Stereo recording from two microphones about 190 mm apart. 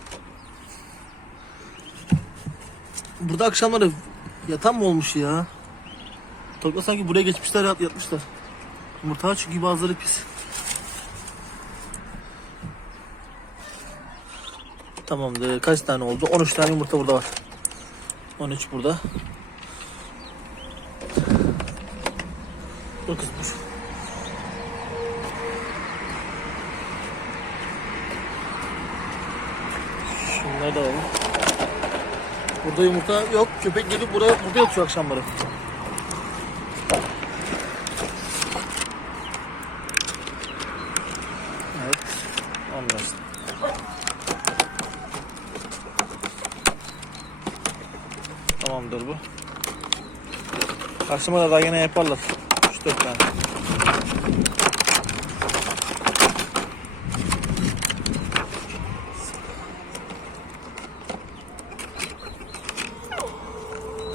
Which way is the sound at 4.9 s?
10° right (ahead or behind).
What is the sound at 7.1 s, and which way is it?
Speech, 30° right (ahead or behind).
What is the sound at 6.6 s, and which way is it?
Speech, 50° right (ahead or behind).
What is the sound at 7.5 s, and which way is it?
Speech, 15° right (ahead or behind).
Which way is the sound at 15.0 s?
25° right (ahead or behind).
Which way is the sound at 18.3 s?
30° right (ahead or behind).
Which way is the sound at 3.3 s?
Centre (ahead or behind).